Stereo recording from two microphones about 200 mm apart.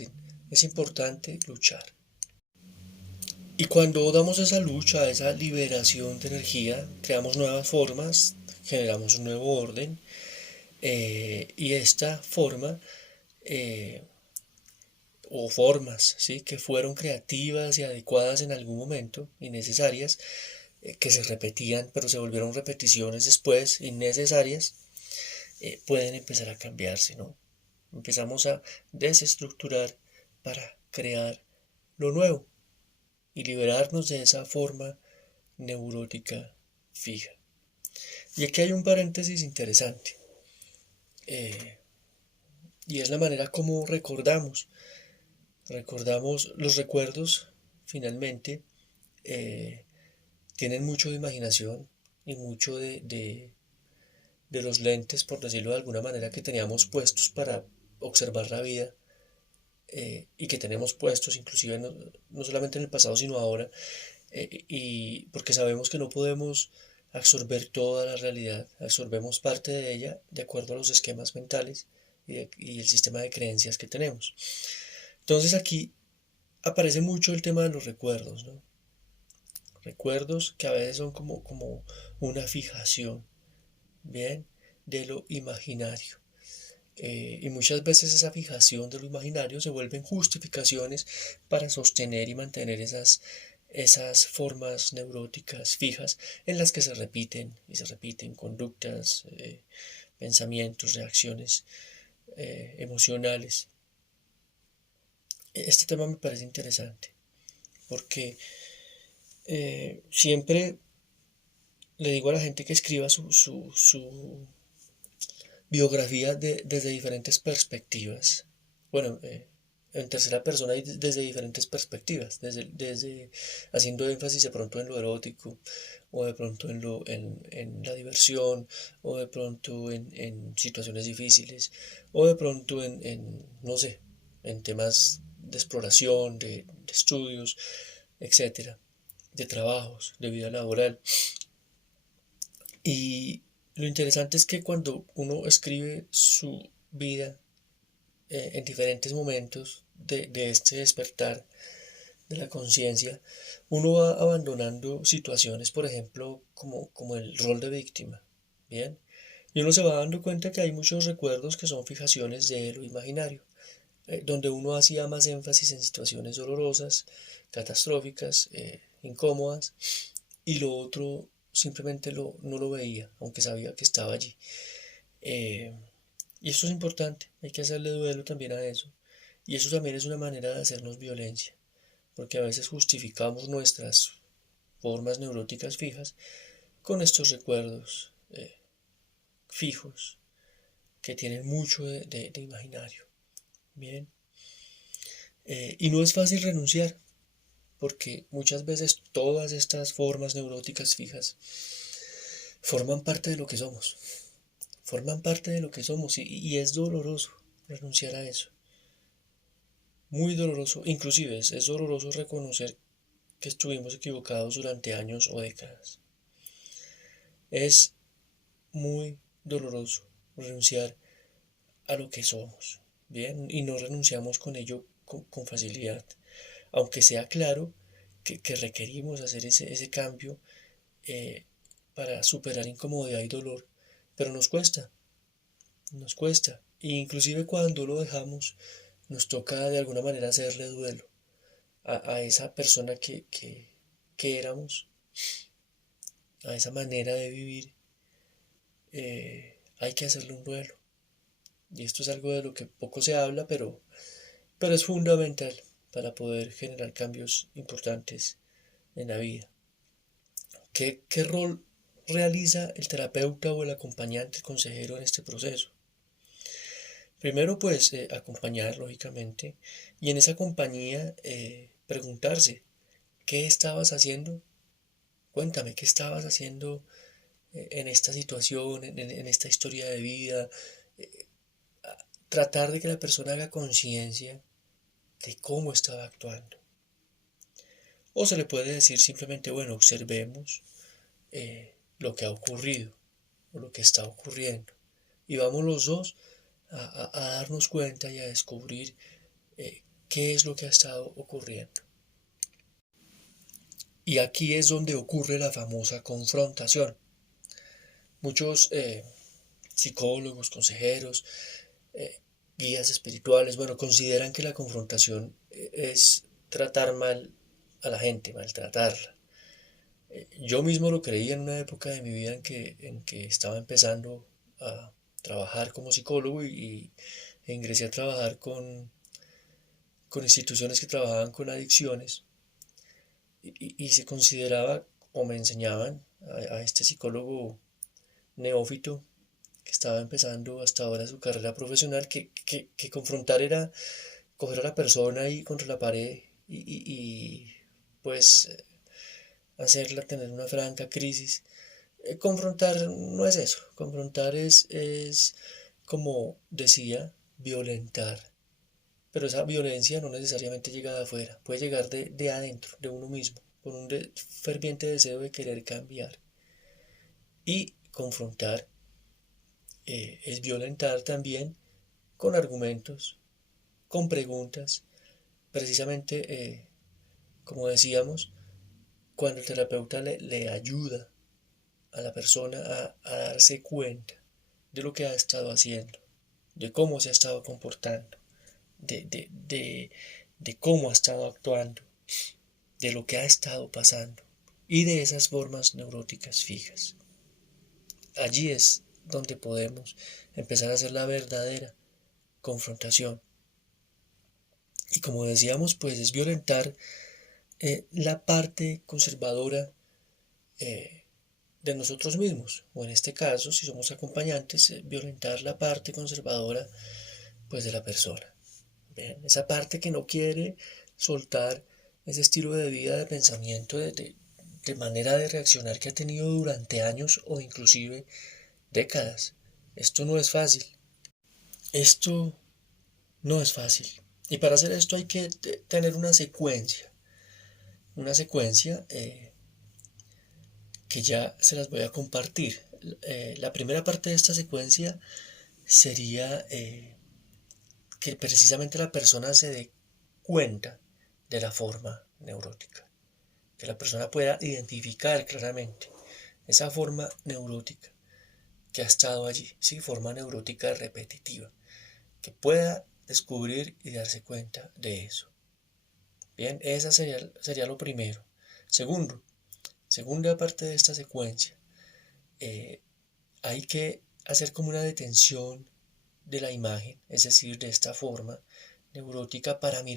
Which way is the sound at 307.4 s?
20° left (ahead or behind).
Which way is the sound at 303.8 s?
25° left (ahead or behind).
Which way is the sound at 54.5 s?
20° left (ahead or behind).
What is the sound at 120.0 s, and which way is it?
Speech, 20° left (ahead or behind).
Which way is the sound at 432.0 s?
30° left (ahead or behind).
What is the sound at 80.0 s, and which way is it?
Speech, 30° left (ahead or behind).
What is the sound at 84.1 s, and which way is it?
Speech, 30° left (ahead or behind).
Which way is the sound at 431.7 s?
25° left (ahead or behind).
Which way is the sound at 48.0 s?
30° left (ahead or behind).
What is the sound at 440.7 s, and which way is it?
Speech, 25° left (ahead or behind).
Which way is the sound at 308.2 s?
20° left (ahead or behind).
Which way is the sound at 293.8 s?
20° left (ahead or behind).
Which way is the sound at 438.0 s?
25° left (ahead or behind).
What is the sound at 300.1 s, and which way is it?
Speech, 25° left (ahead or behind).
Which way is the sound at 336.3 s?
30° left (ahead or behind).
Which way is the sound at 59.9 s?
25° left (ahead or behind).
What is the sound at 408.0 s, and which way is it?
Speech, 35° left (ahead or behind).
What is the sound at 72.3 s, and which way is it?
Speech, 20° left (ahead or behind).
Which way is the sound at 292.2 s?
30° left (ahead or behind).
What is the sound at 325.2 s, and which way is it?
Speech, 20° left (ahead or behind).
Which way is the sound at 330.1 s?
25° left (ahead or behind).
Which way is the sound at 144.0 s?
30° left (ahead or behind).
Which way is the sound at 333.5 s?
25° left (ahead or behind).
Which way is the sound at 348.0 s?
25° left (ahead or behind).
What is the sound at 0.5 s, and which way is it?
Speech, 25° left (ahead or behind).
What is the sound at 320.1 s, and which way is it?
Speech, 25° left (ahead or behind).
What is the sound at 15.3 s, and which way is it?
Speech, 30° left (ahead or behind).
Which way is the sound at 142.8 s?
30° left (ahead or behind).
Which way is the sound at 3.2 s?
25° left (ahead or behind).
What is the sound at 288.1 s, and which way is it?
Speech, 30° left (ahead or behind).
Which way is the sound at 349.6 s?
25° left (ahead or behind).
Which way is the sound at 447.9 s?
30° left (ahead or behind).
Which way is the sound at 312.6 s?
20° left (ahead or behind).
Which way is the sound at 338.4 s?
20° left (ahead or behind).